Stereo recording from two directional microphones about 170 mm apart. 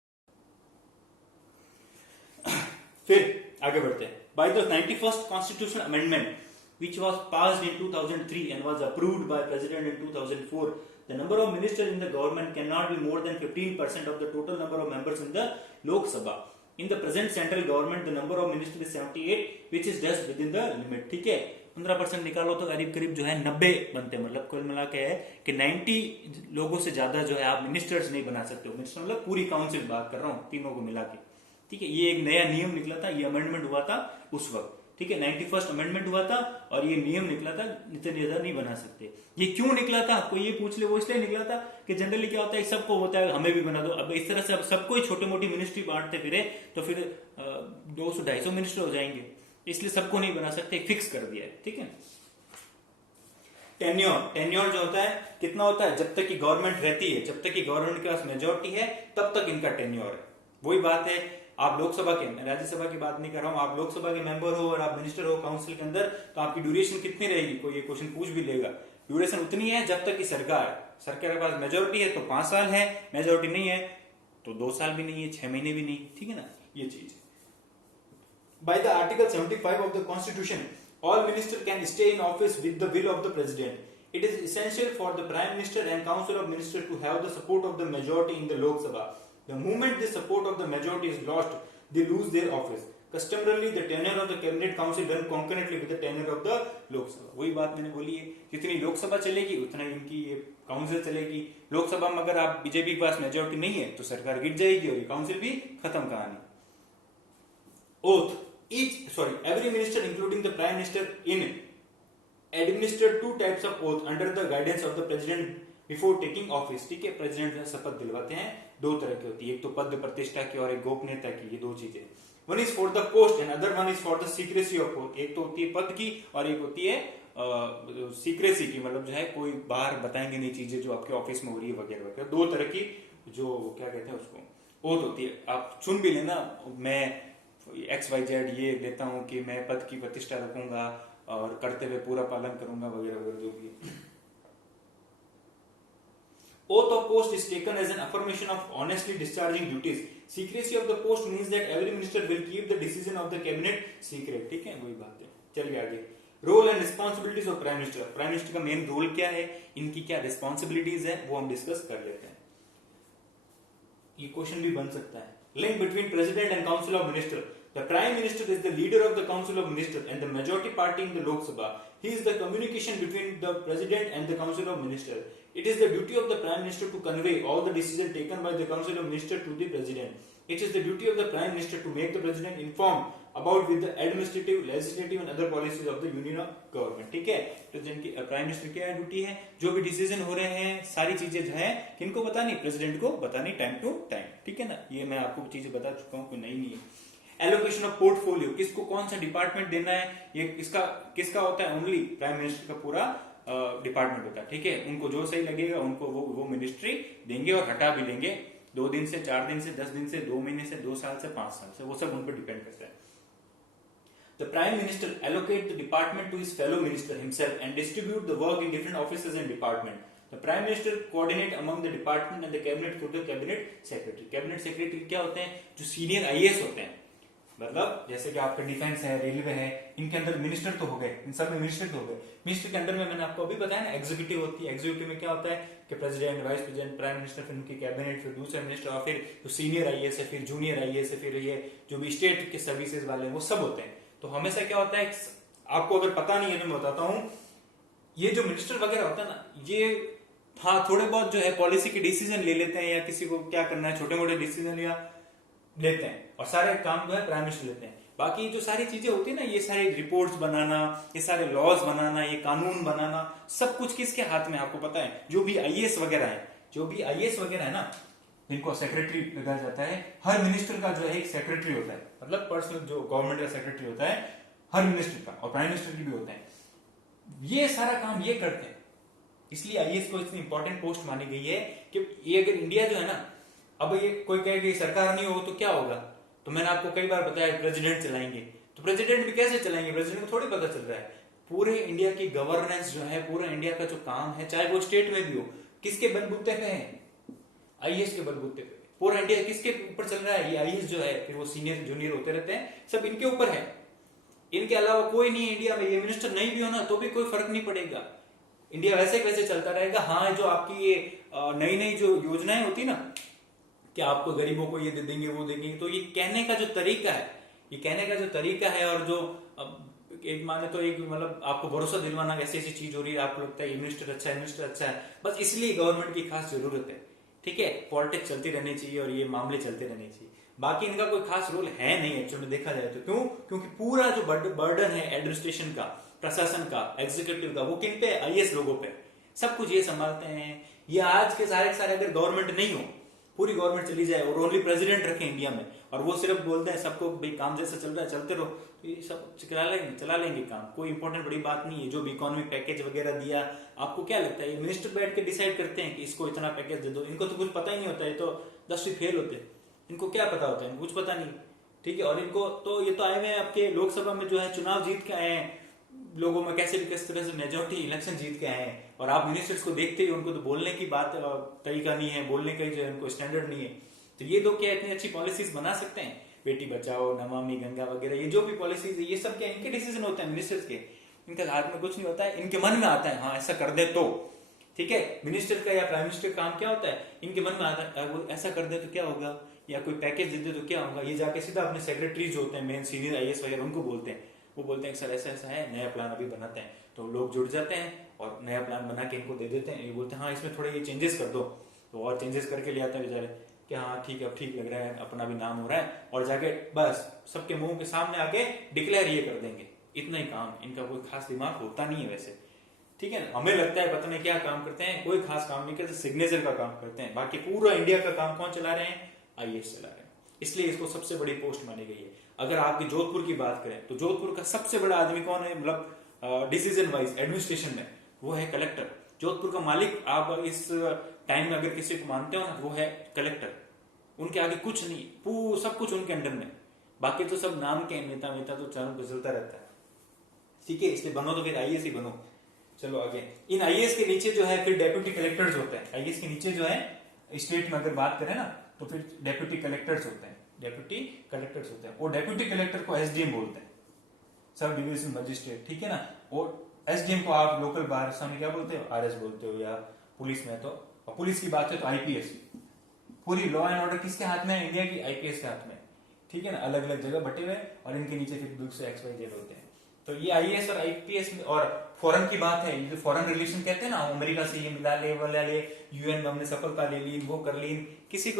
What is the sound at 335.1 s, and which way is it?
Speech, 35° left (ahead or behind).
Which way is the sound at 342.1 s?
40° left (ahead or behind).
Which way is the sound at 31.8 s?
50° left (ahead or behind).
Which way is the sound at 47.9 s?
55° left (ahead or behind).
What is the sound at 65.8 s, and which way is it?
Speech, 40° left (ahead or behind).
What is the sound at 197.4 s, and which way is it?
A man's voice, 45° left (ahead or behind).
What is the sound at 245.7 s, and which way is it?
A man's voice, 45° left (ahead or behind).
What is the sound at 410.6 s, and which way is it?
A man's voice, 40° left (ahead or behind).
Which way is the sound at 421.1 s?
35° left (ahead or behind).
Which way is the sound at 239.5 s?
35° left (ahead or behind).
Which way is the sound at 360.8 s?
40° left (ahead or behind).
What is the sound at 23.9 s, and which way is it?
Speech, 55° left (ahead or behind).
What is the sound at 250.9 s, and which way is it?
A man's voice, 40° left (ahead or behind).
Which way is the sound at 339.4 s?
35° left (ahead or behind).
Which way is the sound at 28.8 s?
40° left (ahead or behind).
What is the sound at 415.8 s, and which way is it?
A man's voice, 40° left (ahead or behind).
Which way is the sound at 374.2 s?
35° left (ahead or behind).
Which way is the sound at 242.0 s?
35° left (ahead or behind).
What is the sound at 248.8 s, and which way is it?
Speech, 35° left (ahead or behind).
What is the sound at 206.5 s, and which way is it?
A man's voice, 50° left (ahead or behind).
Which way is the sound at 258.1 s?
40° left (ahead or behind).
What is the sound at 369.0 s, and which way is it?
Speech, 35° left (ahead or behind).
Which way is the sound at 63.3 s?
40° left (ahead or behind).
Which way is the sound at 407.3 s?
35° left (ahead or behind).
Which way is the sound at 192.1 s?
45° left (ahead or behind).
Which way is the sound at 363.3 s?
35° left (ahead or behind).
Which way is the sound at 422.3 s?
35° left (ahead or behind).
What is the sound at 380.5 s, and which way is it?
A man's voice, 45° left (ahead or behind).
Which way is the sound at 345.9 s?
40° left (ahead or behind).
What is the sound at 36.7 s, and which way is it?
A man's voice, 50° left (ahead or behind).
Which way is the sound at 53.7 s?
40° left (ahead or behind).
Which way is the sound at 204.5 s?
45° left (ahead or behind).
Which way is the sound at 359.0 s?
35° left (ahead or behind).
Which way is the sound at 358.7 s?
35° left (ahead or behind).